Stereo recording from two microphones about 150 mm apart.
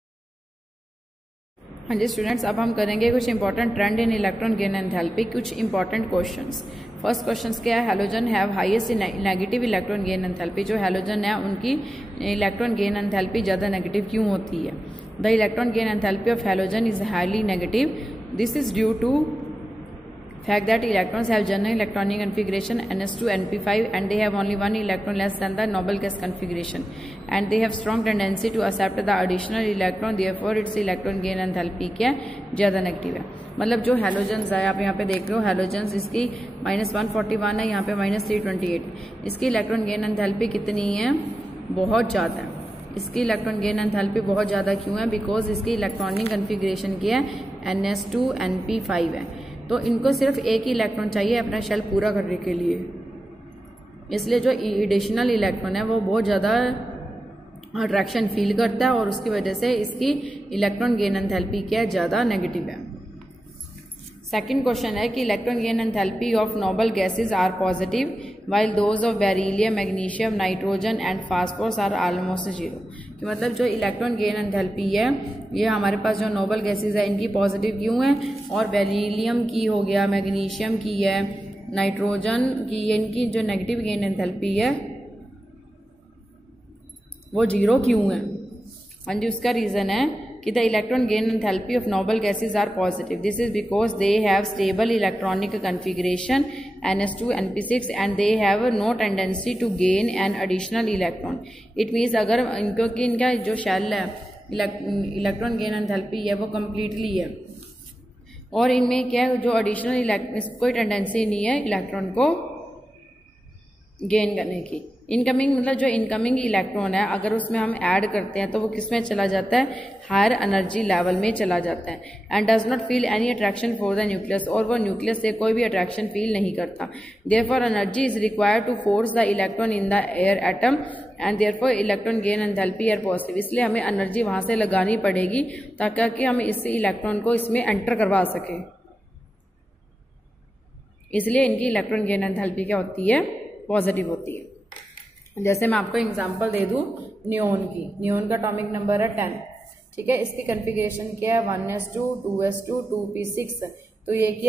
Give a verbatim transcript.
हाँ जी स्टूडेंट्स, अब हम करेंगे कुछ इंपॉर्टेंट ट्रेंड इन इलेक्ट्रॉन गेन एंथैल्पी, कुछ इंपॉर्टेंट क्वेश्चंस। फर्स्ट क्वेश्चन क्या है, halogen have highest negative electron gain enthalpy. जो हैलोजन है उनकी इलेक्ट्रॉन गेन एंथैल्पी ज़्यादा नेगेटिव क्यों होती है? The electron gain enthalpy of halogen is highly negative. This is due to fact that electrons have general electronic configuration N S two N P five and they have only one electron less than the noble gas configuration and they have strong tendency to accept the additional electron, therefore its electron gain enthalpy क्या ज़्यादा negative है। मतलब जो halogens है, आप यहाँ पे देख रहे हो हैलोजन्स, इसकी माइनस वन फोर्टी वन है, यहाँ पे माइनस थ्री ट्वेंटी एट। इसकी इलेक्ट्रॉन गेन एंथैल्पी कितनी है? बहुत ज़्यादा है। इसकी इलेक्ट्रॉन गेन एंथैल्पी बहुत ज़्यादा क्यों है? बिकॉज इसकी इलेक्ट्रॉनिक कन्फिग्रेशन की है N S two N P five है, तो इनको सिर्फ एक ही इलेक्ट्रॉन चाहिए अपना शेल पूरा करने के लिए, इसलिए जो एडिशनल इलेक्ट्रॉन है वो बहुत ज़्यादा अट्रैक्शन फील करता है और उसकी वजह से इसकी इलेक्ट्रॉन गेन एंथैल्पी क्या ज़्यादा नेगेटिव है। सेकंड क्वेश्चन है कि electron gain enthalpy of noble gases are positive while those of beryllium, magnesium, nitrogen and phosphorus are almost zero. कि मतलब जो इलेक्ट्रॉन गेन एंथैल्पी है ये हमारे पास जो नोबल गैसेज है इनकी पॉजिटिव क्यों है, और बेरिलियम की हो गया, मैग्नीशियम की है, नाइट्रोजन की, इनकी जो नेगेटिव गेन एंथैल्पी है वो जीरो क्यों है? हाँ जी, उसका रीजन है कि the electron gain enthalpy of noble gases are positive. This is because they have stable electronic configuration N S two N P six and they have no tendency to gain an additional electron. It means अगर क्योंकि इनका जो shell है electron gain enthalpy है वो completely है और इनमें क्या है, जो एडिशनल कोई टेंडेंसी नहीं है इलेक्ट्रॉन को गेन करने की। इनकमिंग मतलब जो इनकमिंग इलेक्ट्रॉन है अगर उसमें हम ऐड करते हैं तो वो किस में चला जाता है? हायर एनर्जी लेवल में चला जाता है। And does not feel any attraction for the nucleus, और वो न्यूक्लियस से कोई भी अट्रैक्शन फील नहीं करता। Therefore energy is required to force the electron in the air atom and therefore electron gain enthalpy are positive. इसलिए हमें energy वहां से लगानी पड़ेगी ताकि हम इस इलेक्ट्रॉन को इसमें एंटर करवा सके, इसलिए इनकी इलेक्ट्रॉन गेन एंथैल्पी क्या होती है? पॉजिटिव होती है। जैसे मैं आपको एग्जांपल दे दूं नियोन की, नियोन का एटॉमिक नंबर है टेन, ठीक है, इसकी कन्फिग्रेशन क्या है? One S to, to S to, to P six, तो ये क्या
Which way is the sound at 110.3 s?
Centre (ahead or behind).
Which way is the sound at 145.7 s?
Centre (ahead or behind).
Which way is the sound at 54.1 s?
Centre (ahead or behind).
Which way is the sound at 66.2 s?
Centre (ahead or behind).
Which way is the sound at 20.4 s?
Centre (ahead or behind).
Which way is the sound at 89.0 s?
5° left (ahead or behind).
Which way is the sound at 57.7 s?
Centre (ahead or behind).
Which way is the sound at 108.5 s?
5° left (ahead or behind).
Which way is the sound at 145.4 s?
20° left (ahead or behind).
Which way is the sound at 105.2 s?
Centre (ahead or behind).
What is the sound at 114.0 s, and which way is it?
A woman's voice, 5° left (ahead or behind).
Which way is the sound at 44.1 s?
Centre (ahead or behind).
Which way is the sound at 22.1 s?
Centre (ahead or behind).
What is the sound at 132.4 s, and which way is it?
A woman's voice, 10° left (ahead or behind).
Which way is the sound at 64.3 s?
Centre (ahead or behind).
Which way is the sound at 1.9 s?
Centre (ahead or behind).